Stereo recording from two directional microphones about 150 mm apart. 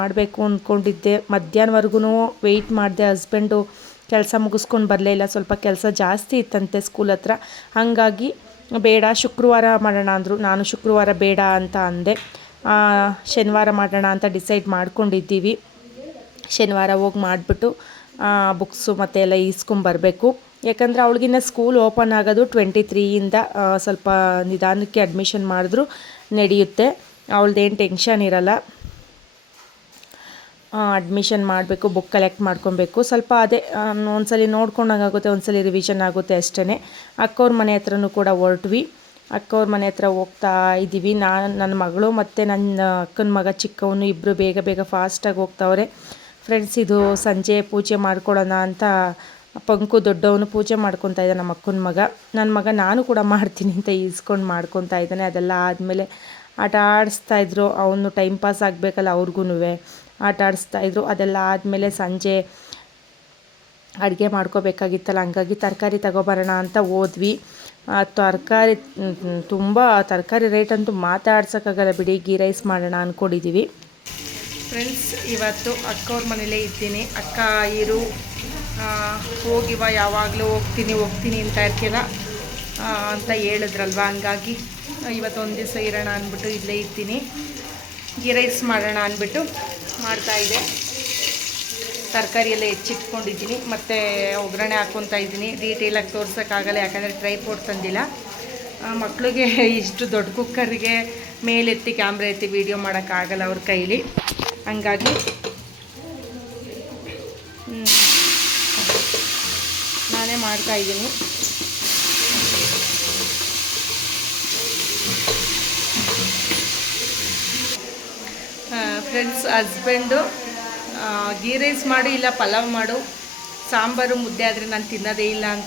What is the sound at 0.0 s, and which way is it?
Speech, 35° left (ahead or behind).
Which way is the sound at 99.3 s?
10° left (ahead or behind).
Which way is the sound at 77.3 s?
10° right (ahead or behind).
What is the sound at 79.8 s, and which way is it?
Speech, 15° right (ahead or behind).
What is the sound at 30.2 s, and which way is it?
Speech, 25° left (ahead or behind).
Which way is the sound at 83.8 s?
10° right (ahead or behind).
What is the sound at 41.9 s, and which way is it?
A woman's voice, 30° left (ahead or behind).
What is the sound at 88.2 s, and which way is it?
Speech, 5° right (ahead or behind).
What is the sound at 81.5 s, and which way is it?
Speech, 10° right (ahead or behind).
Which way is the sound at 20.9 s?
30° left (ahead or behind).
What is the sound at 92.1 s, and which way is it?
Sizzle, 10° left (ahead or behind).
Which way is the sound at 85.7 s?
5° right (ahead or behind).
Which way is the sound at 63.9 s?
30° left (ahead or behind).